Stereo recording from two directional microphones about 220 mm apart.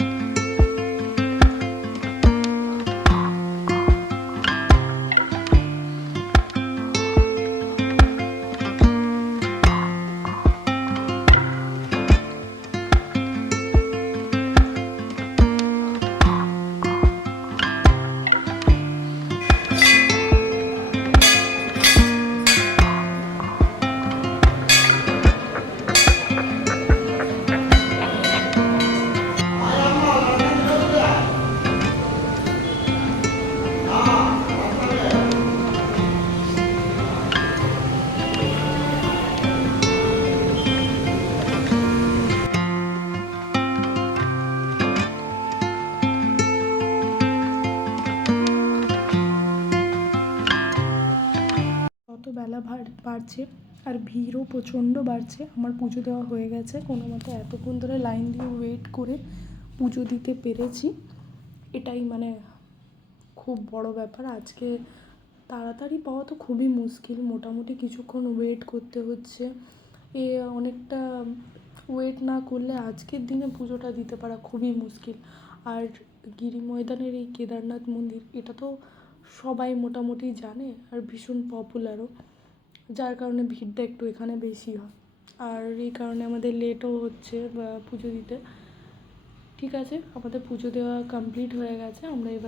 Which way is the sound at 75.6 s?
15° left (ahead or behind).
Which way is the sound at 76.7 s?
Centre (ahead or behind).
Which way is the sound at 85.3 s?
10° left (ahead or behind).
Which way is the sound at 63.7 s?
20° left (ahead or behind).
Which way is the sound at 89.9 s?
5° left (ahead or behind).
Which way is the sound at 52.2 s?
15° left (ahead or behind).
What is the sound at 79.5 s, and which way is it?
A woman's voice, 5° left (ahead or behind).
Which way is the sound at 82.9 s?
Centre (ahead or behind).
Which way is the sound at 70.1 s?
20° left (ahead or behind).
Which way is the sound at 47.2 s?
Centre (ahead or behind).